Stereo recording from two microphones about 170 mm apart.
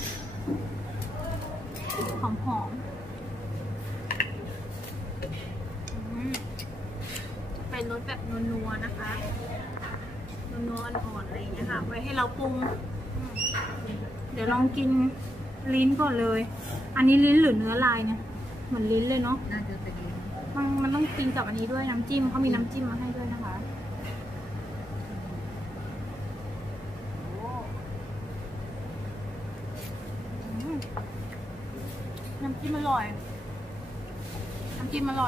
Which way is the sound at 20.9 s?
20° right (ahead or behind).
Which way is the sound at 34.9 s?
5° right (ahead or behind).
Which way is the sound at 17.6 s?
15° right (ahead or behind).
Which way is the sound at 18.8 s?
20° right (ahead or behind).